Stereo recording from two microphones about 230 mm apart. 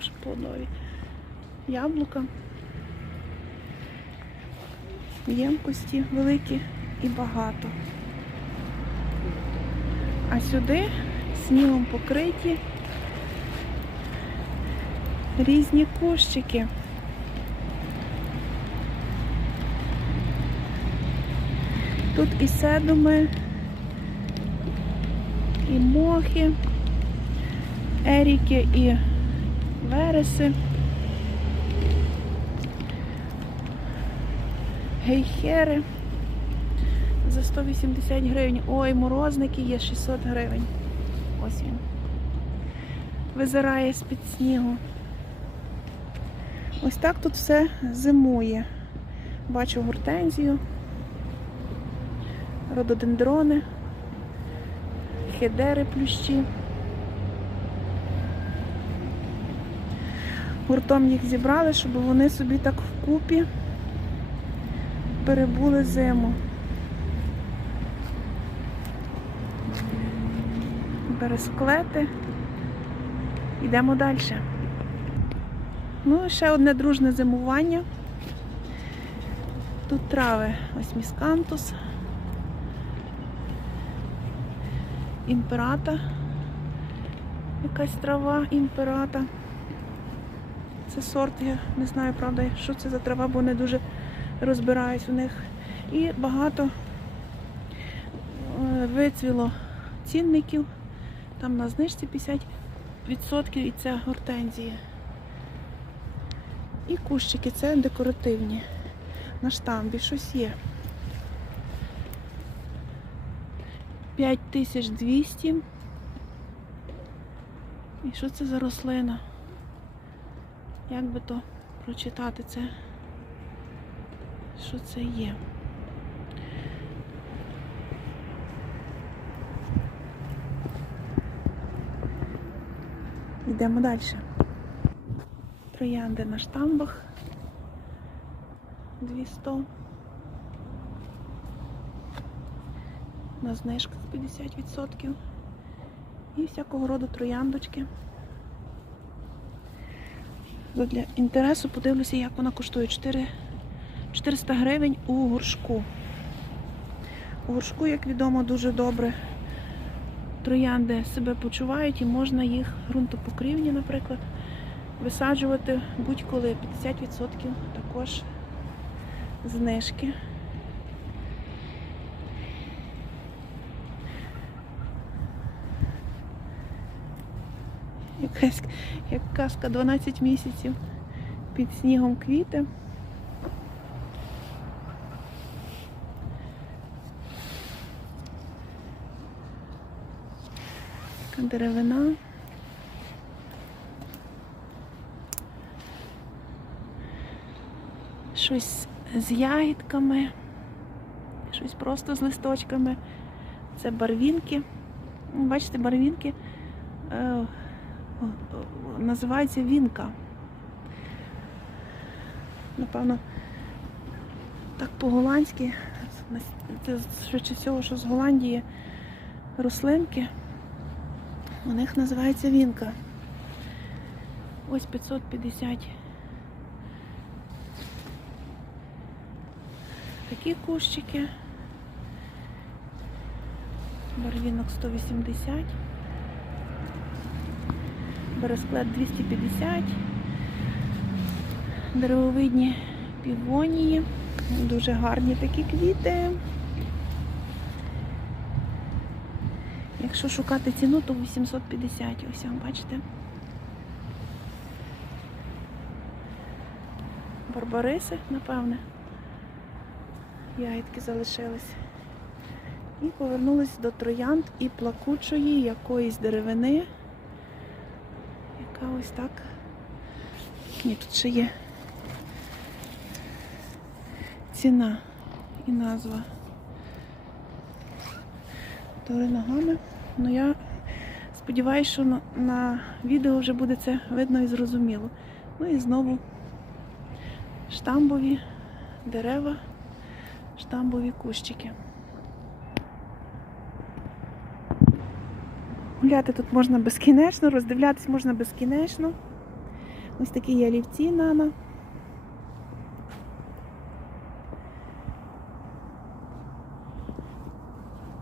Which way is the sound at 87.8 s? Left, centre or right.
Centre.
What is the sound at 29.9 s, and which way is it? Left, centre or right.
Speech, centre.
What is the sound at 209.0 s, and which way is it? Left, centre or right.
Speech, centre.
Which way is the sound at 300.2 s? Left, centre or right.
Centre.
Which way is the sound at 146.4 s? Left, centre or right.
Centre.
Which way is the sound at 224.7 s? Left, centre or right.
Centre.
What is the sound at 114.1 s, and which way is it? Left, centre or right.
Speech, centre.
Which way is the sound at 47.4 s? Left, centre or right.
Centre.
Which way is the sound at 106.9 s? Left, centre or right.
Centre.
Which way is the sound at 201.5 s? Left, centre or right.
Centre.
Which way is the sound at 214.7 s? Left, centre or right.
Centre.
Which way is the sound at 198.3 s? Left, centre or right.
Centre.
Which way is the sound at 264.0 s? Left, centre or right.
Centre.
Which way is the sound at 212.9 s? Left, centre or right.
Centre.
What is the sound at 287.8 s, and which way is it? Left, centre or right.
Speech, centre.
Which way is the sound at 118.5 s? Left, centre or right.
Centre.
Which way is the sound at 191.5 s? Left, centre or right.
Centre.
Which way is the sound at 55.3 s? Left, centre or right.
Centre.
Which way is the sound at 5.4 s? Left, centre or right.
Centre.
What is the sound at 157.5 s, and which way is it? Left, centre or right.
Speech, centre.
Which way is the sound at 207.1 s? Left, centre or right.
Centre.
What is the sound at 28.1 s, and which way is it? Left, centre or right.
Speech, centre.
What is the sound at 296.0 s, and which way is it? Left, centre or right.
Speech, centre.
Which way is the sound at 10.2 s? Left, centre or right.
Centre.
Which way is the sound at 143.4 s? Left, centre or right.
Centre.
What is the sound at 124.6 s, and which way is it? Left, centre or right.
Speech, centre.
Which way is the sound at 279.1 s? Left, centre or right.
Centre.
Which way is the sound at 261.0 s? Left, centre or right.
Centre.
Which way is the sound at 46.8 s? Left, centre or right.
Centre.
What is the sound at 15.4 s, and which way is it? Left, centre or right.
Speech, centre.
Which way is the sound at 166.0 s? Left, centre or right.
Centre.